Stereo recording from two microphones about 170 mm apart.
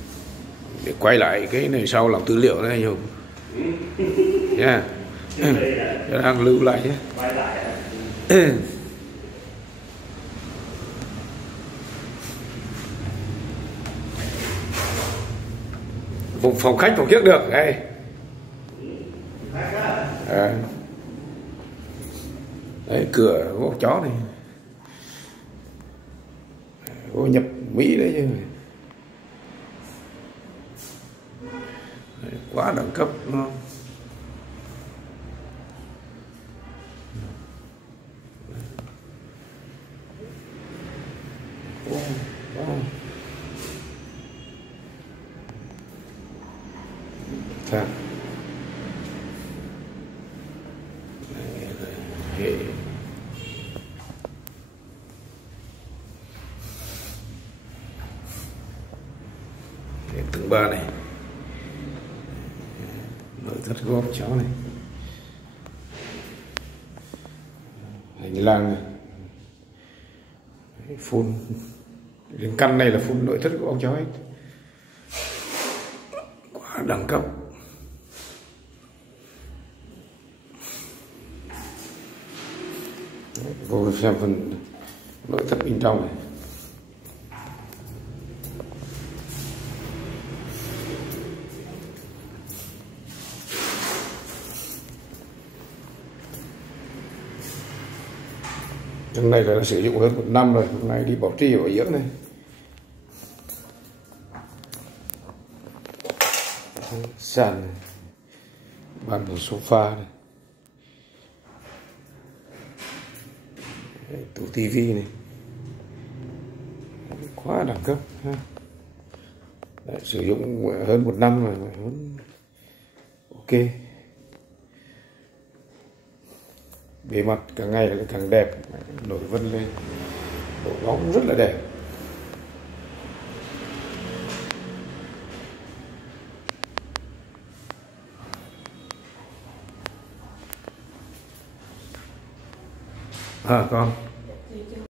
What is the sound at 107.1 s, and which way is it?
Speech, 15° right (ahead or behind).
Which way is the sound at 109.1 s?
25° right (ahead or behind).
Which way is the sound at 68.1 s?
25° right (ahead or behind).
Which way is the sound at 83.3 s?
20° right (ahead or behind).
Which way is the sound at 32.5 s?
5° left (ahead or behind).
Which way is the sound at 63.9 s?
5° right (ahead or behind).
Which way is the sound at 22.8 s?
25° right (ahead or behind).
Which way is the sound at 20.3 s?
20° right (ahead or behind).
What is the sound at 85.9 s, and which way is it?
A man's voice, 20° right (ahead or behind).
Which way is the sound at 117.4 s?
10° right (ahead or behind).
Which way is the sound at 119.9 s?
20° right (ahead or behind).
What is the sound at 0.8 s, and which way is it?
Speech, 5° right (ahead or behind).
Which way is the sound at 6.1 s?
Centre (ahead or behind).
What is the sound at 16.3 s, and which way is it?
A man's voice, 5° right (ahead or behind).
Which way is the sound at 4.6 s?
5° right (ahead or behind).